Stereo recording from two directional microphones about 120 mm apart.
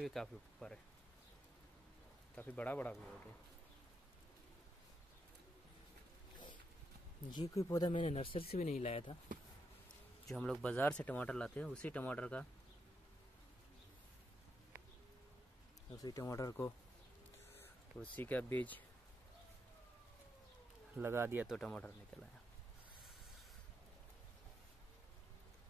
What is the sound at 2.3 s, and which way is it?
Speech, 15° left (ahead or behind).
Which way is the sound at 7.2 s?
35° left (ahead or behind).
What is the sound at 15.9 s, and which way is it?
Speech, 30° left (ahead or behind).